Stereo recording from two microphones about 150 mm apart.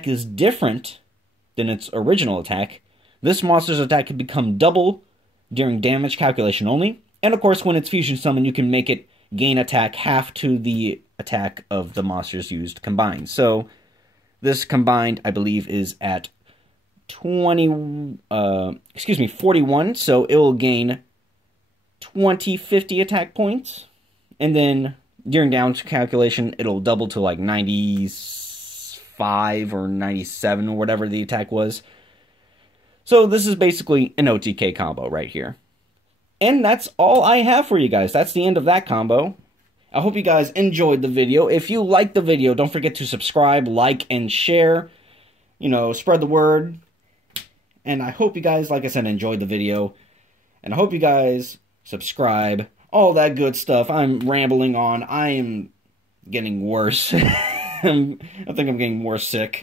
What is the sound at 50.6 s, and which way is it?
Speech, 60° right (ahead or behind).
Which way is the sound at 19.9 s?
30° right (ahead or behind).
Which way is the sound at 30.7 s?
30° right (ahead or behind).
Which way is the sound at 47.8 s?
65° right (ahead or behind).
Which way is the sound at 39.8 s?
45° right (ahead or behind).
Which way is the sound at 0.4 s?
40° right (ahead or behind).